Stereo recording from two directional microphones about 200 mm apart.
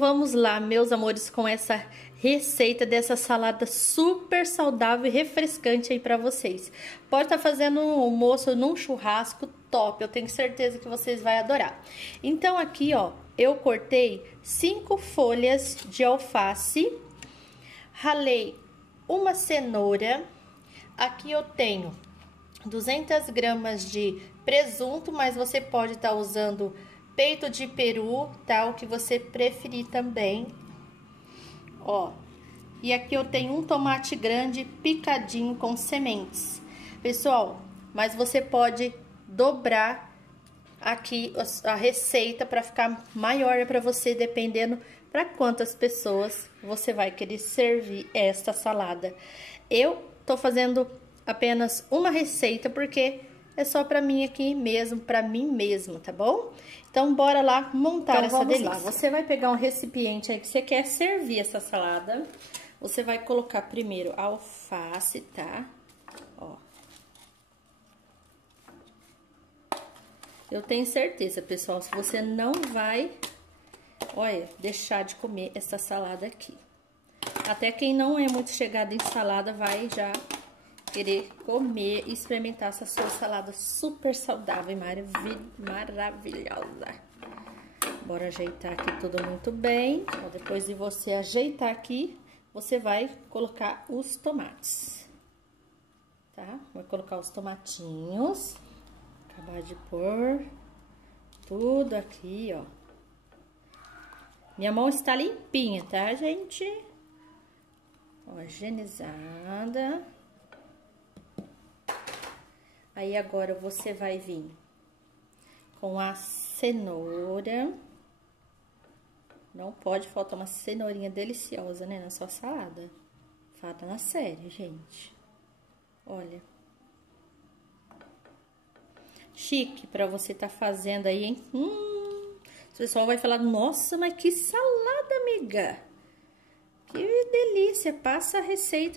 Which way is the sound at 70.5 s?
35° right (ahead or behind).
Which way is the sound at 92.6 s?
35° right (ahead or behind).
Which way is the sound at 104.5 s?
35° right (ahead or behind).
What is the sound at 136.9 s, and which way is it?
A woman's voice, 40° right (ahead or behind).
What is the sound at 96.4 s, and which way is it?
A woman's voice, 35° right (ahead or behind).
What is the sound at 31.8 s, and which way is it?
A woman's voice, centre (ahead or behind).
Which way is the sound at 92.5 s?
35° right (ahead or behind).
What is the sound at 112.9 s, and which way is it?
A woman's voice, 50° right (ahead or behind).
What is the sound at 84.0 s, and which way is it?
Speech, 30° right (ahead or behind).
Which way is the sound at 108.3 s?
40° right (ahead or behind).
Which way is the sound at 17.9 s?
5° left (ahead or behind).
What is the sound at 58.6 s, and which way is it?
A woman's voice, 15° right (ahead or behind).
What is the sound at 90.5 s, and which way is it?
Speech, 30° right (ahead or behind).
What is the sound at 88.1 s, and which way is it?
Speech, 45° right (ahead or behind).